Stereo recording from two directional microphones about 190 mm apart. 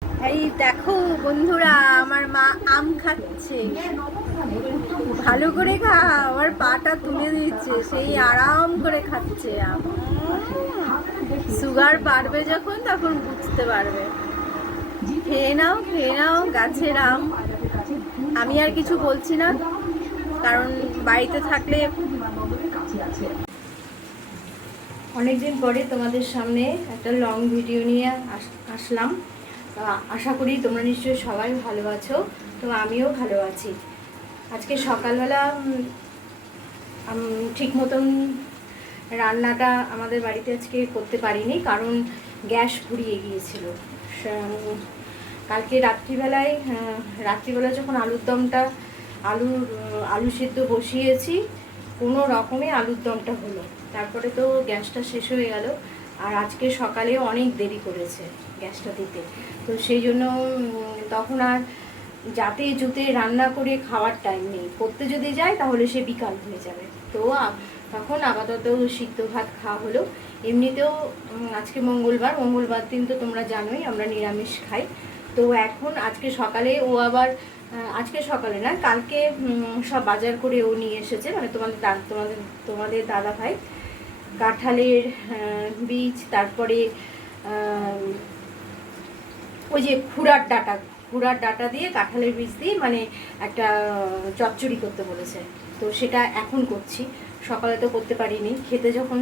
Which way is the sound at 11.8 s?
15° left (ahead or behind).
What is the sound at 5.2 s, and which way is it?
A woman's voice, 20° left (ahead or behind).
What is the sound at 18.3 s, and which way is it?
A woman's voice, 15° left (ahead or behind).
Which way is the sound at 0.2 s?
10° left (ahead or behind).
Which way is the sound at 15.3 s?
15° left (ahead or behind).